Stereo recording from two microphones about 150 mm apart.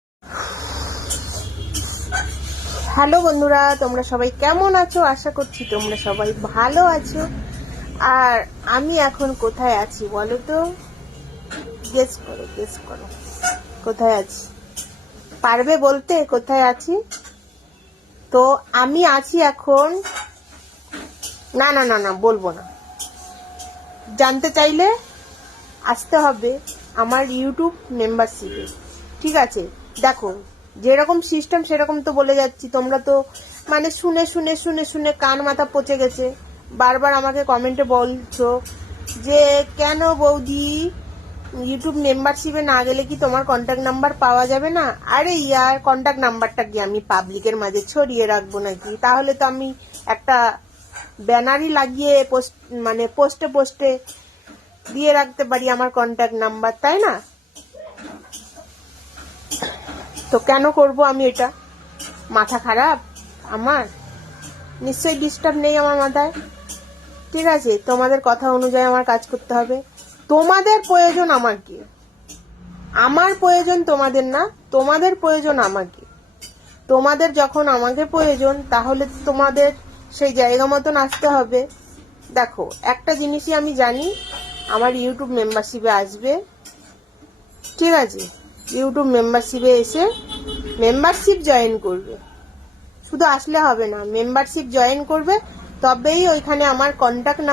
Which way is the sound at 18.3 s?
20° right (ahead or behind).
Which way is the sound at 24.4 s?
20° right (ahead or behind).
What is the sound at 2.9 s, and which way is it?
A woman's voice, 20° right (ahead or behind).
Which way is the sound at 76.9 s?
20° right (ahead or behind).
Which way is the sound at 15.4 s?
20° right (ahead or behind).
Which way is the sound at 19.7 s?
20° right (ahead or behind).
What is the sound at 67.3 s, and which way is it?
A woman's voice, 20° right (ahead or behind).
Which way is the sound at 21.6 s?
20° right (ahead or behind).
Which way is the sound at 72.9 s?
20° right (ahead or behind).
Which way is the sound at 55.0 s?
20° right (ahead or behind).